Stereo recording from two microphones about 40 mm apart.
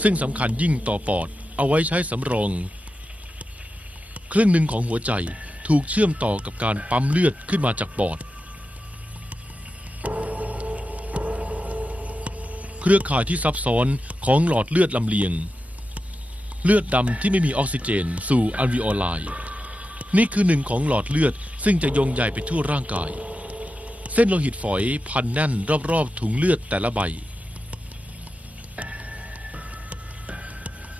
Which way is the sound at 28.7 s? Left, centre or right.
Right.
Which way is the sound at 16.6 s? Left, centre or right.
Right.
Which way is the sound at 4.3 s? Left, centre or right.
Right.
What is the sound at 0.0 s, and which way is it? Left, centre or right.
Speech, right.